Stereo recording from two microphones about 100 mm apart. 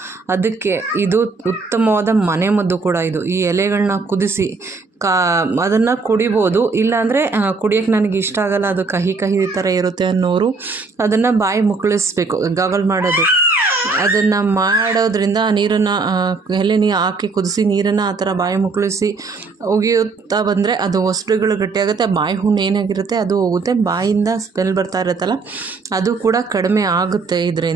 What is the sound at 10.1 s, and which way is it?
Speech, 50° right (ahead or behind).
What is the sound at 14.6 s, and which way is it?
Speech, 40° right (ahead or behind).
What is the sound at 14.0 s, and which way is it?
Speech, 30° right (ahead or behind).